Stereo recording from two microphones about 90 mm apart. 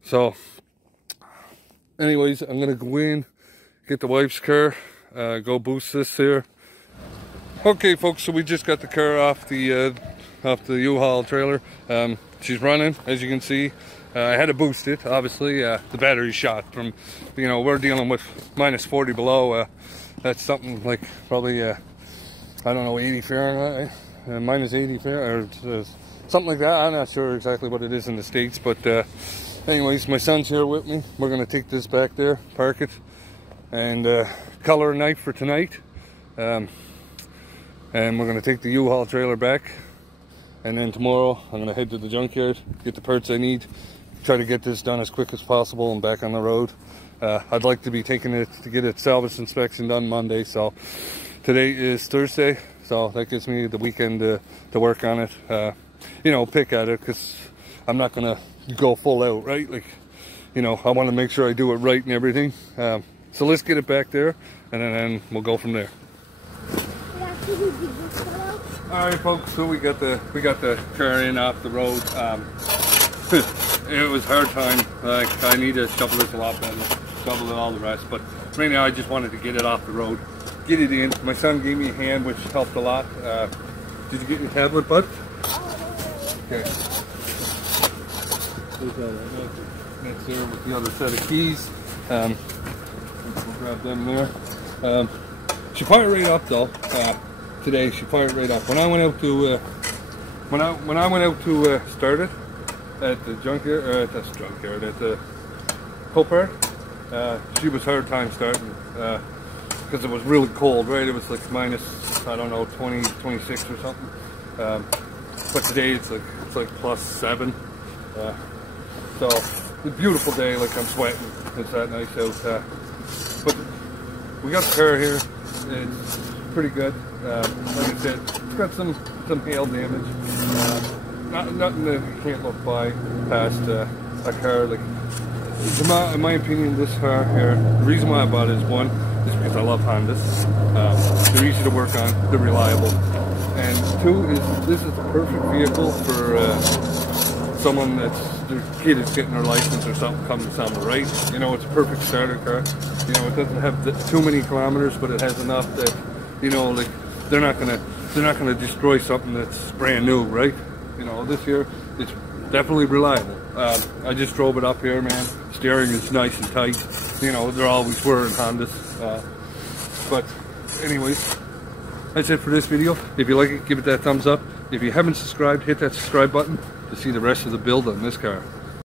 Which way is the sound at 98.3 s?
35° left (ahead or behind).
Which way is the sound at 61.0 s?
50° right (ahead or behind).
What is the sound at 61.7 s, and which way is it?
Speech, 20° right (ahead or behind).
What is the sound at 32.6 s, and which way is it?
Speech, 25° right (ahead or behind).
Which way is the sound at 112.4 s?
20° left (ahead or behind).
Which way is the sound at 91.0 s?
35° right (ahead or behind).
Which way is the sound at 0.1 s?
10° right (ahead or behind).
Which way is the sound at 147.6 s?
25° left (ahead or behind).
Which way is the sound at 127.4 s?
40° left (ahead or behind).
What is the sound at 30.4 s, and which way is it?
Speech, 60° right (ahead or behind).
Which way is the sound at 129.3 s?
20° left (ahead or behind).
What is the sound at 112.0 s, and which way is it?
Vehicle, 30° left (ahead or behind).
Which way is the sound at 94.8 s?
90° left.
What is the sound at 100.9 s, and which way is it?
Speech, 20° left (ahead or behind).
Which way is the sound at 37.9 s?
25° right (ahead or behind).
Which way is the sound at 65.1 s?
10° right (ahead or behind).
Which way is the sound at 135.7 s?
30° left (ahead or behind).